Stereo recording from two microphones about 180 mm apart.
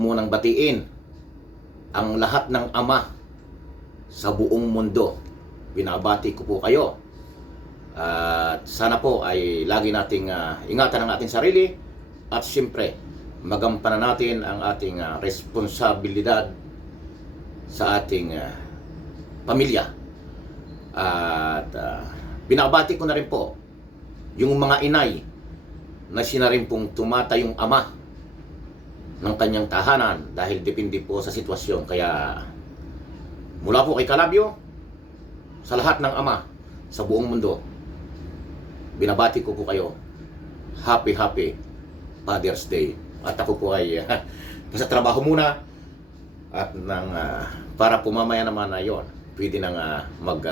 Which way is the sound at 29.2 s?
15° left (ahead or behind).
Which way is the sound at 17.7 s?
15° left (ahead or behind).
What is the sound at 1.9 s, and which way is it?
Speech, 15° left (ahead or behind).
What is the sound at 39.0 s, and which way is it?
A man's voice, 15° left (ahead or behind).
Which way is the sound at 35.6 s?
15° left (ahead or behind).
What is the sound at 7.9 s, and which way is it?
Speech, 15° left (ahead or behind).